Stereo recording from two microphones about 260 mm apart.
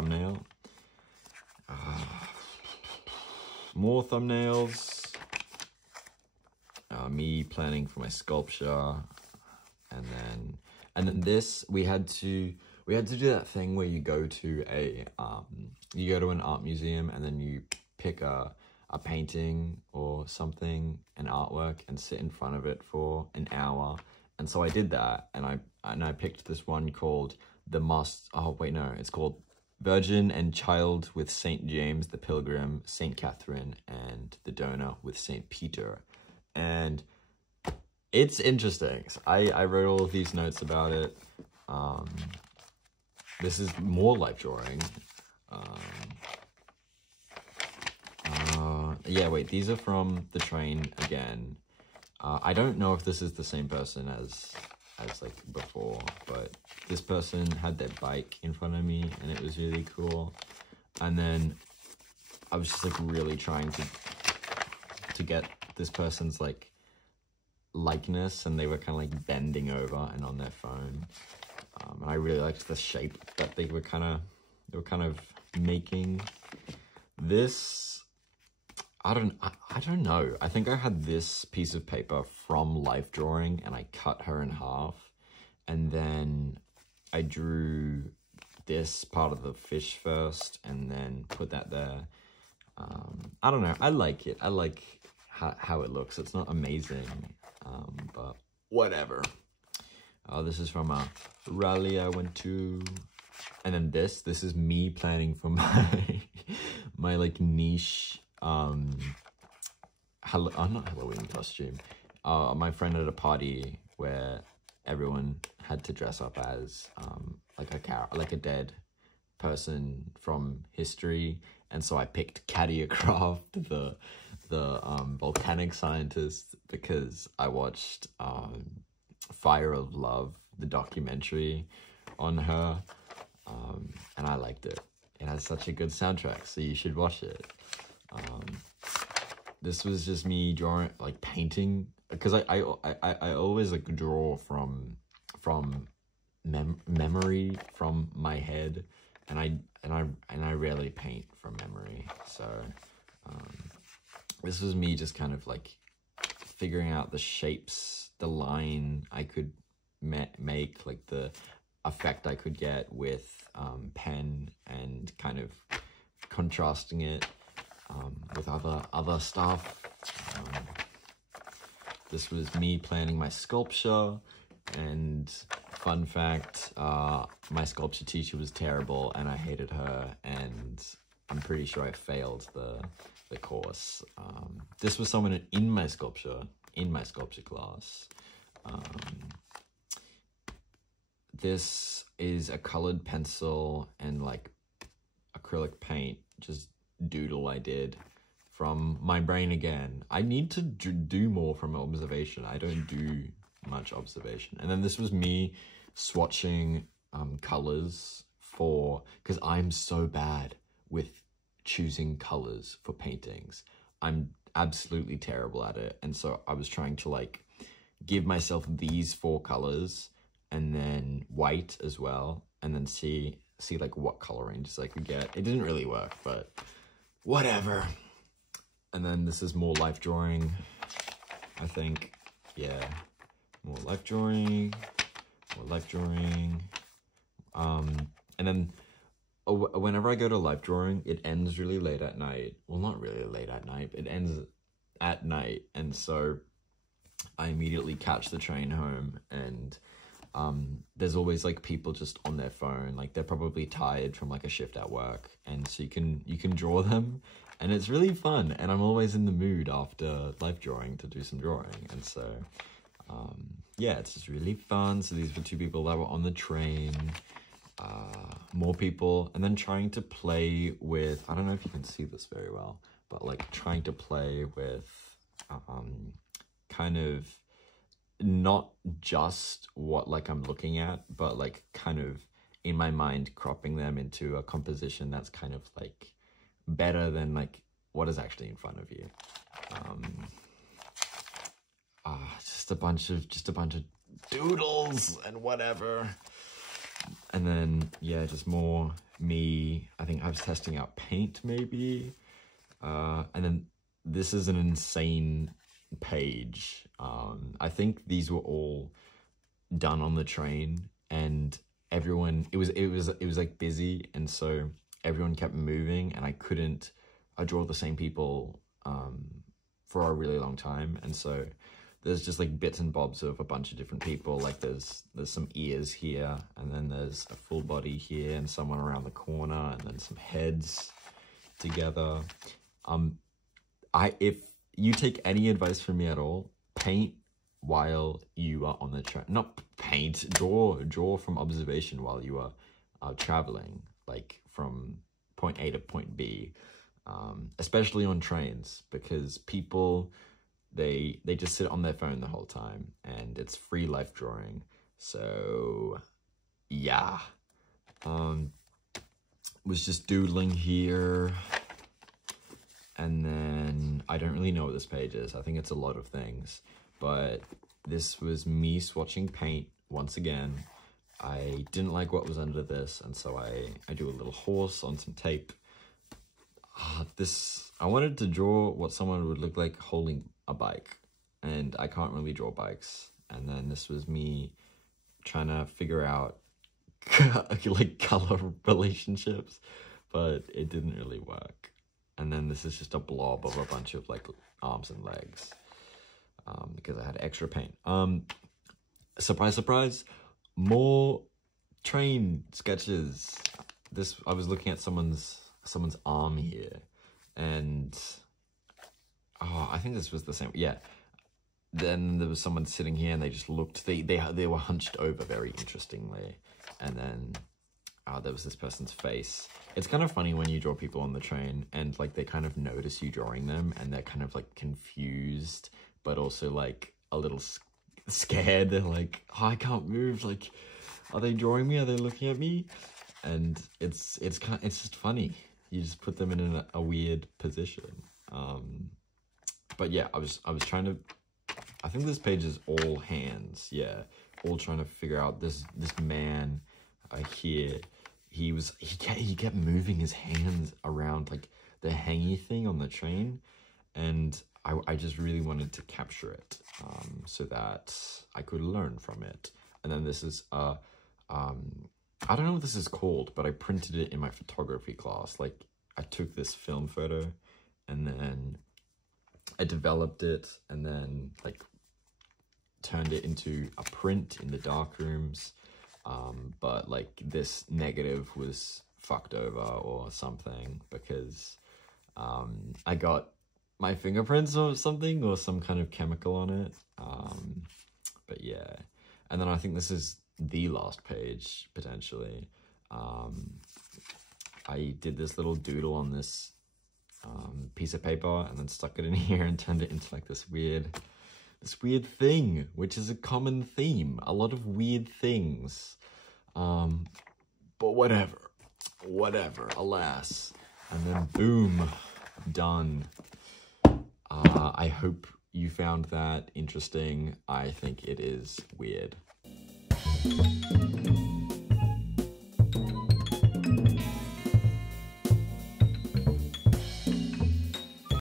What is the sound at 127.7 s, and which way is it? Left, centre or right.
Speech, centre.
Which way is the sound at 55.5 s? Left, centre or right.
Centre.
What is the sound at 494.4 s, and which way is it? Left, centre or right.
Computer keyboard, centre.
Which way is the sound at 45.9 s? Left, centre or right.
Centre.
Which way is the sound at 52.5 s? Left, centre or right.
Centre.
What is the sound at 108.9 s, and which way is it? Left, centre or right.
Speech, centre.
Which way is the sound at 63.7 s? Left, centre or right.
Centre.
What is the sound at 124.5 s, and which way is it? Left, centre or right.
Speech, centre.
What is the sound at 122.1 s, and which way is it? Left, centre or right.
Speech, centre.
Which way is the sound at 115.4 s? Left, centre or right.
Centre.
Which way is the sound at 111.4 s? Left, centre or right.
Centre.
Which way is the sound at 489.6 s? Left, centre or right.
Centre.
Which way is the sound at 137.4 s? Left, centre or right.
Centre.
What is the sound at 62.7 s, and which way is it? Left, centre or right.
Speech, centre.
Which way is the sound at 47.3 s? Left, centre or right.
Centre.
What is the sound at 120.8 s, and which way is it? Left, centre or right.
Speech, centre.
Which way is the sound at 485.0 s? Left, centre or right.
Centre.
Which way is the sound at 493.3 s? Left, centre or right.
Centre.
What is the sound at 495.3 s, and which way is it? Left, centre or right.
Speech, centre.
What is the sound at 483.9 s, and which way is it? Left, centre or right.
Speech, centre.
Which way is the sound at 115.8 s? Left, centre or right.
Centre.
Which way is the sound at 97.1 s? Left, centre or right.
Centre.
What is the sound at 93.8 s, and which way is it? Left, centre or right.
Speech, centre.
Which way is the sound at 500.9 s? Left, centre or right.
Centre.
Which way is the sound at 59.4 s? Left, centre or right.
Centre.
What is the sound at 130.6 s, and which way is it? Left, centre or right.
Speech, centre.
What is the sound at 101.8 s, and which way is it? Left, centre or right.
Speech, centre.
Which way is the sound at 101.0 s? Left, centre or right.
Centre.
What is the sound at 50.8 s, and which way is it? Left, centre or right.
Speech, centre.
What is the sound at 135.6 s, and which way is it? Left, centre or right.
Speech, centre.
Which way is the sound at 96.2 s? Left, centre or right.
Centre.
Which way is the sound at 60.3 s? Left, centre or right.
Centre.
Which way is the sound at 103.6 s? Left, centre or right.
Centre.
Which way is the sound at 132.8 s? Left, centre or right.
Centre.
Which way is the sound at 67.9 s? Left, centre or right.
Centre.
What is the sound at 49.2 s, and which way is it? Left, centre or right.
Speech, centre.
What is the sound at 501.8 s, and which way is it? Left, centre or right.
Speech, centre.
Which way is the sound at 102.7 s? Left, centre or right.
Centre.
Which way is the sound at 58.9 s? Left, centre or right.
Centre.